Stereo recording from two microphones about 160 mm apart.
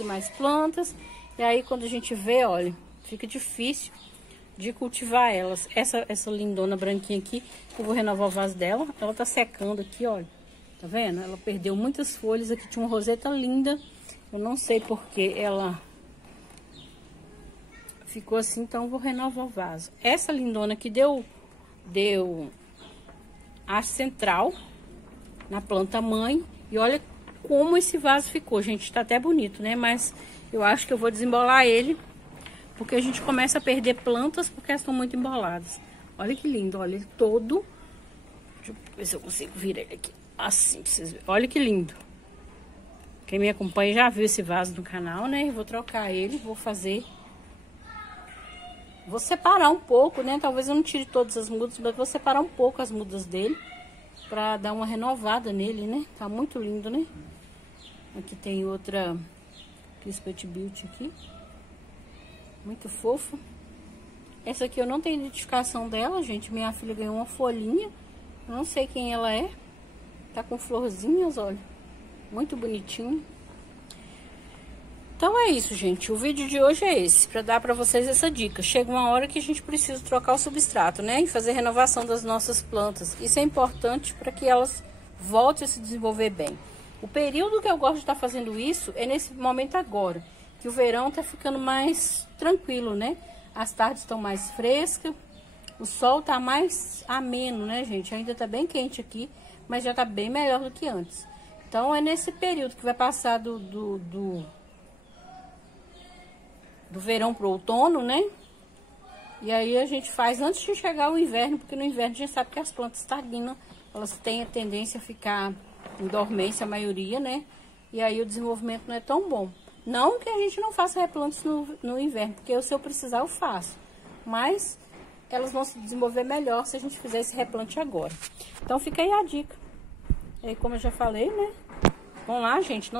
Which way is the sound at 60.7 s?
15° left (ahead or behind).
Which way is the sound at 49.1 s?
15° left (ahead or behind).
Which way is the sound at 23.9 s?
10° left (ahead or behind).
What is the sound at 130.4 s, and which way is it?
A woman's voice, 10° left (ahead or behind).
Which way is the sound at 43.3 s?
Centre (ahead or behind).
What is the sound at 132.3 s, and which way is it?
Speech, 5° right (ahead or behind).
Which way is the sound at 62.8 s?
10° left (ahead or behind).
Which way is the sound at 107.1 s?
10° left (ahead or behind).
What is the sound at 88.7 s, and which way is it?
A woman's voice, 5° left (ahead or behind).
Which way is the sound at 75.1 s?
5° left (ahead or behind).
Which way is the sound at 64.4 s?
10° left (ahead or behind).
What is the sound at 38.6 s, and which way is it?
A woman's voice, 5° left (ahead or behind).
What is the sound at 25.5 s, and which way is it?
A woman's voice, 10° left (ahead or behind).